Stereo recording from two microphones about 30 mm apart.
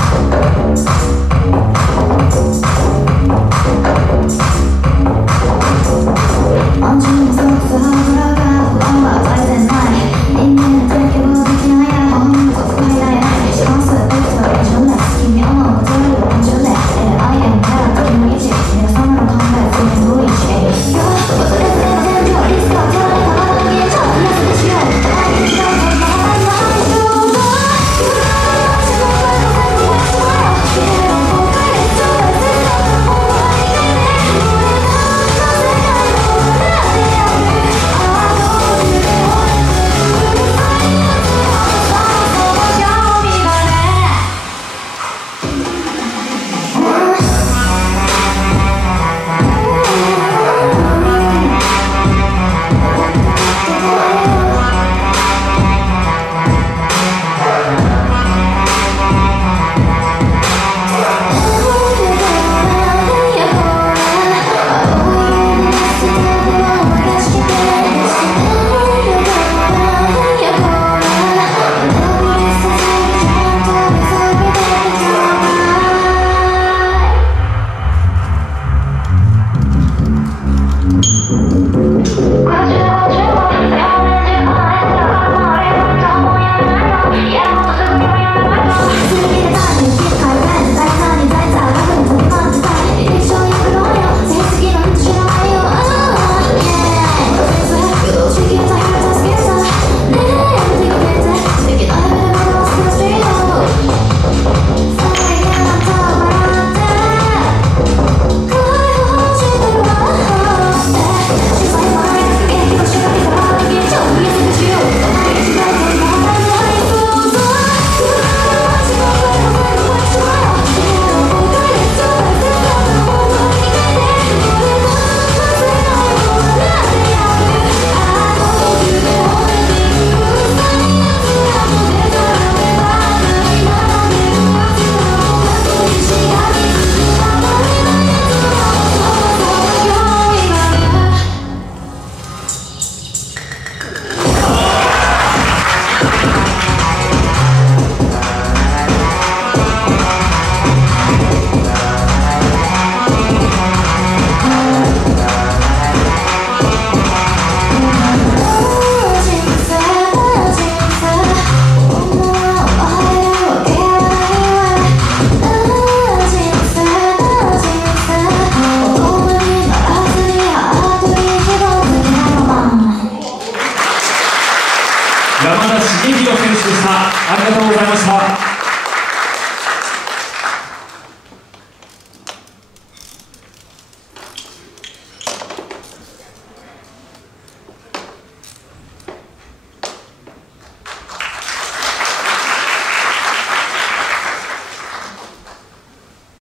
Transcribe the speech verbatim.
山田重弘選手でした。ありがとうございました。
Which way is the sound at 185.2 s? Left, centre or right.
Centre.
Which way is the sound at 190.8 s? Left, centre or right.
Centre.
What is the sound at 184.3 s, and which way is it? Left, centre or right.
Mechanisms, centre.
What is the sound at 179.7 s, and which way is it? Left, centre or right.
Applause, centre.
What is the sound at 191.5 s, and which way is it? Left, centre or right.
Applause, centre.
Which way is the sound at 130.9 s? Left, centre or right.
Centre.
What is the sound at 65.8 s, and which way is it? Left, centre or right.
Music, centre.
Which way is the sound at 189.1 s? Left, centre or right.
Left.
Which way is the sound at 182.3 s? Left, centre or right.
Centre.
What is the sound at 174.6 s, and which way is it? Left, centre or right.
Speech, centre.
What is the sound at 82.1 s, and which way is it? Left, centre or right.
Music, centre.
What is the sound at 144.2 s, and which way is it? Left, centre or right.
Music, centre.